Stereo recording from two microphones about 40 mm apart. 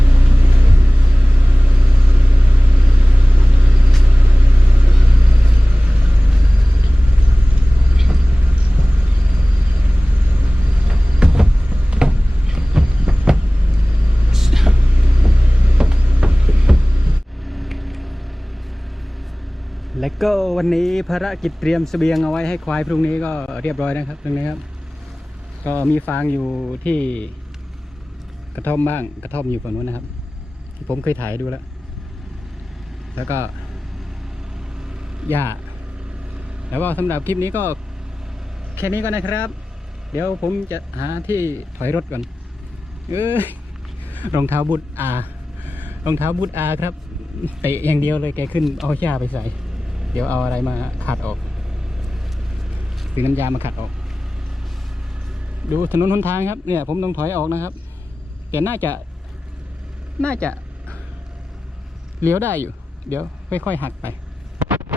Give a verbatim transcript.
และก็วันนี้ภารกิจเตรียมเสบียงเอาไว้ให้ควายพรุ่งนี้ก็เรียบร้อยนะครับตรงนี้ครับก็มีฟางอยู่ที่กระท่อมบ้างกระท่อมอยู่ฝั่งนู้นนะครับที่ผมเคยถ่ายดูแล้วแล้วก็หญ้าแล้วก็สำหรับคลิปนี้ก็แค่นี้ก่อนนะครับเดี๋ยวผมจะหาที่ถอยรถก่อนเอ้ยรองเท้าบูทอารองเท้าบูทอาครับเตะอย่างเดียวเลยแกขึ้นเอาหญ้าไปใส่เดี๋ยวเอาอะไรมาขัดออกซื้อน้ำยามาขัดออกดูถนนหนทางครับเนี่ยผมต้องถอยออกนะครับแต่น่าจะน่าจะเลี้ยวได้อยู่เดี๋ยวค่อยๆหักไป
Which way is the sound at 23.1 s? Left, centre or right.
Left.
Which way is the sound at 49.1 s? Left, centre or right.
Left.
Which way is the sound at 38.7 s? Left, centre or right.
Right.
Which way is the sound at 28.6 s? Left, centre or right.
Left.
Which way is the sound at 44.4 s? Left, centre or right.
Right.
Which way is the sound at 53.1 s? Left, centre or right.
Right.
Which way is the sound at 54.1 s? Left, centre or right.
Centre.